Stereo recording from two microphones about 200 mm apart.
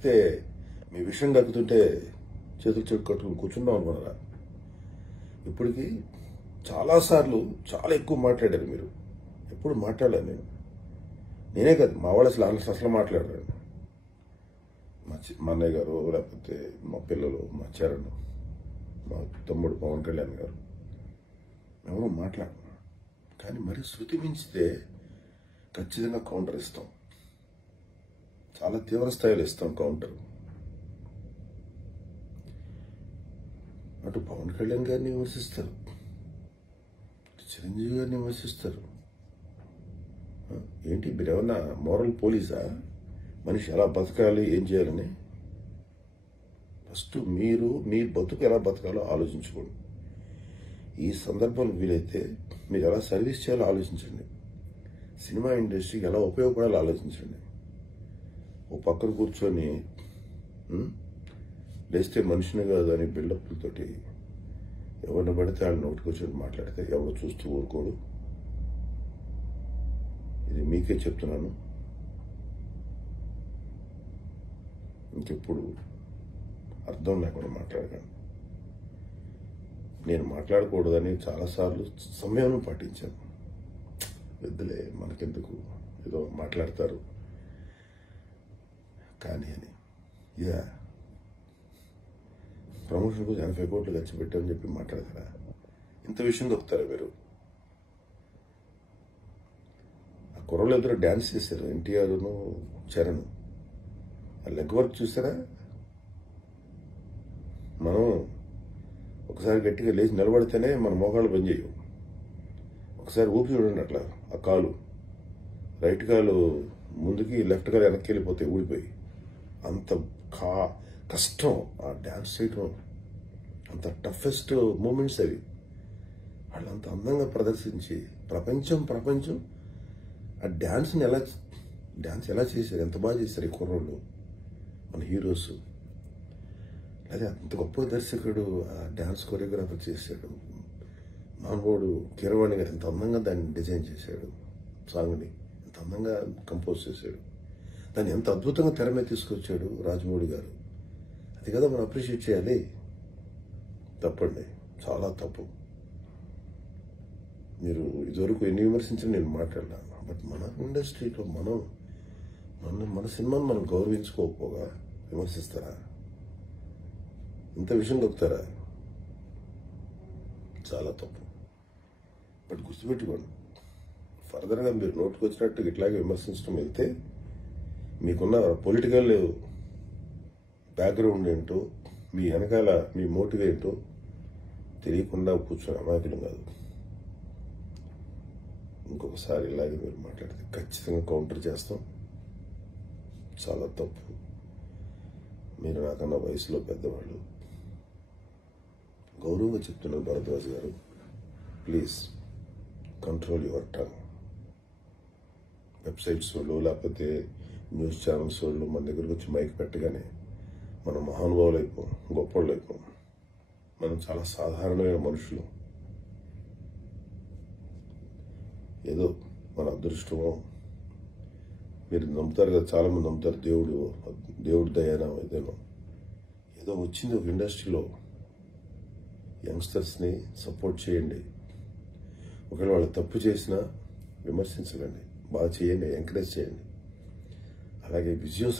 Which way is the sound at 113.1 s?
Centre (ahead or behind).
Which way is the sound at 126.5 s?
5° right (ahead or behind).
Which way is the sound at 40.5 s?
Centre (ahead or behind).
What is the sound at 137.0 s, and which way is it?
Speech, 15° right (ahead or behind).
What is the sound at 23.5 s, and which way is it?
Speech, centre (ahead or behind).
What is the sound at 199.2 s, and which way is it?
Speech, 15° right (ahead or behind).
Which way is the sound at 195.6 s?
Centre (ahead or behind).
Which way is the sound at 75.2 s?
Centre (ahead or behind).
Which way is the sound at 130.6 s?
30° right (ahead or behind).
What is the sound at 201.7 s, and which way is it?
A man's voice, 15° right (ahead or behind).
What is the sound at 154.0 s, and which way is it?
A man's voice, 15° right (ahead or behind).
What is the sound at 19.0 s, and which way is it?
Speech, centre (ahead or behind).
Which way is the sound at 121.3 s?
Centre (ahead or behind).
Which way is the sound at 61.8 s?
Centre (ahead or behind).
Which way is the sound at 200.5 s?
Centre (ahead or behind).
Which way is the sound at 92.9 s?
Centre (ahead or behind).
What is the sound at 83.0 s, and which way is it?
Speech, 5° right (ahead or behind).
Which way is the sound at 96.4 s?
Centre (ahead or behind).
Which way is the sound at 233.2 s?
Centre (ahead or behind).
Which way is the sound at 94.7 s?
15° right (ahead or behind).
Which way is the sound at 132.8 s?
Centre (ahead or behind).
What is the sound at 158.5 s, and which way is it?
A man's voice, centre (ahead or behind).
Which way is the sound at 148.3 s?
Centre (ahead or behind).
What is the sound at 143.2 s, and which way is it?
A man's voice, centre (ahead or behind).